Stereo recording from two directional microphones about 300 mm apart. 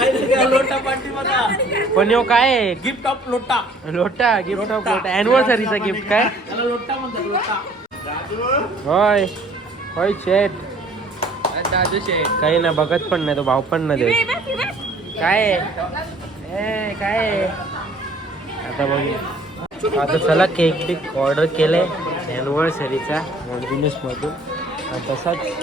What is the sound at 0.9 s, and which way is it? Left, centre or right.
Chatter, left.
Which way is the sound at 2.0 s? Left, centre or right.
Centre.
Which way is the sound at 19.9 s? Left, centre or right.
Centre.